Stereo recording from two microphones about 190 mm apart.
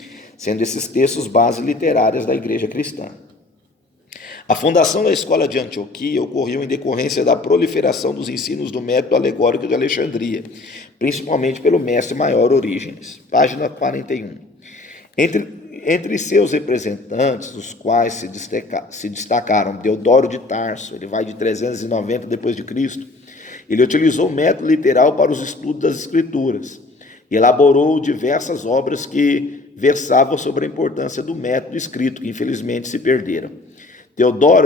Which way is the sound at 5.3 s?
50° left (ahead or behind).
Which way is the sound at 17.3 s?
40° left (ahead or behind).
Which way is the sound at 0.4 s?
45° left (ahead or behind).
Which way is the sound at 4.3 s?
40° left (ahead or behind).